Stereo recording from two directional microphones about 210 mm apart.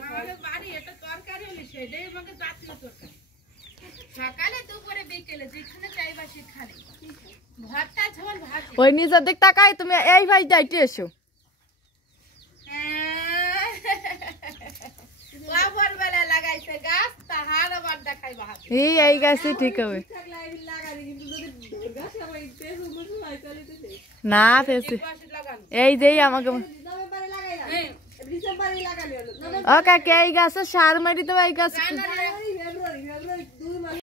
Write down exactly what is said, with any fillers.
বাড়ি এটা তরকারি হলে সেটাই আমাকে জাতীয় তরকারি সকালে দুপুরে বিকেলে যেখানে চাইবা সেখানে ভর্তা ঝোল ভাত ওই নিজের দিক তাকাই তুমি এই ভাই যাইতে এসো বাবর বেলা লাগাইছে গাছ তাহার আবার দেখাই বাহাত এই এই গাছই ঠিক হবে লাগাই কিন্তু যদি গাছ হয় তেজ উমর হয় চলিতেছে না ফেসে এই দেই আমাকে নভেম্বরে লাগাই না ডিসেম্বরে লাগালি হলো ও কাকে এই গাছে সার মারি তো এই গাছ ফেব্রুয়ারি ফেব্রুয়ারি দুই মাস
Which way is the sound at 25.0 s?
45° left (ahead or behind).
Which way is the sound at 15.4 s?
45° left (ahead or behind).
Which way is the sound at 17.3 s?
40° left (ahead or behind).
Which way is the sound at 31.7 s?
45° left (ahead or behind).